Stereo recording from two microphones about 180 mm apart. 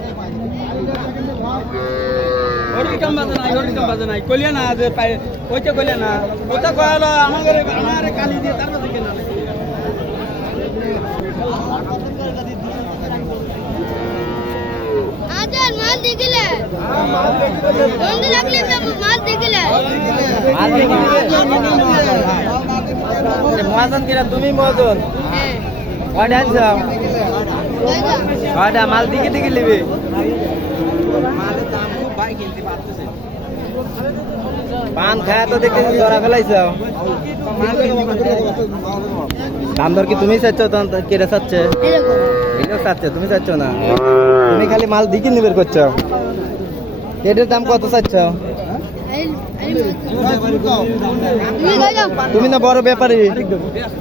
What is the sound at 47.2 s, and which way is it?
Speech, 20° right (ahead or behind).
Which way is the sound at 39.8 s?
5° right (ahead or behind).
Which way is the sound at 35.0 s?
15° right (ahead or behind).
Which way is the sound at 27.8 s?
20° right (ahead or behind).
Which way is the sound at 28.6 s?
Centre (ahead or behind).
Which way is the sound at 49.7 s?
65° right (ahead or behind).